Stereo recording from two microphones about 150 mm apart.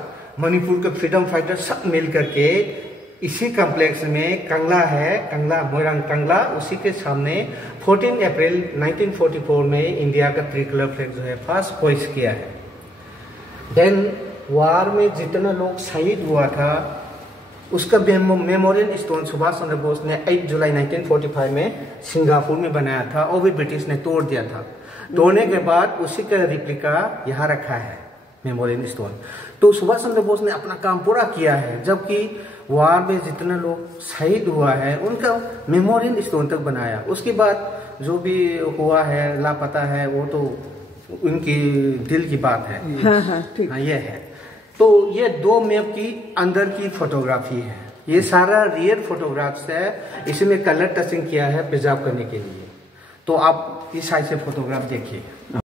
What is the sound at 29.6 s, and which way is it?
Speech, 10° right (ahead or behind).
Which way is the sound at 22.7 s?
Centre (ahead or behind).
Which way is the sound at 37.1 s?
10° right (ahead or behind).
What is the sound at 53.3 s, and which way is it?
Speech, 5° right (ahead or behind).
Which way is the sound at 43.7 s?
5° right (ahead or behind).